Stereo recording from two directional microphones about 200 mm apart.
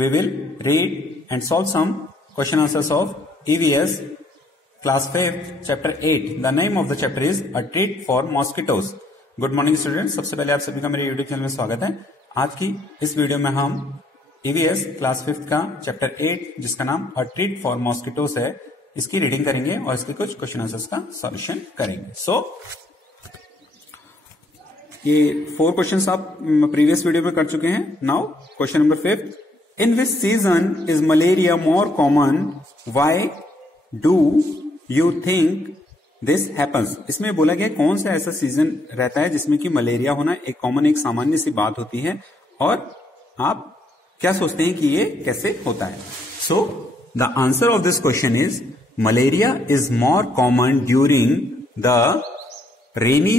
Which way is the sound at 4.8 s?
15° left (ahead or behind).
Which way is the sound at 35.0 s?
10° left (ahead or behind).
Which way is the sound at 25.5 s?
10° left (ahead or behind).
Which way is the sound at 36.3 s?
15° left (ahead or behind).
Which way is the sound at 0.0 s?
15° left (ahead or behind).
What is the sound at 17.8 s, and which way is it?
A man's voice, 15° left (ahead or behind).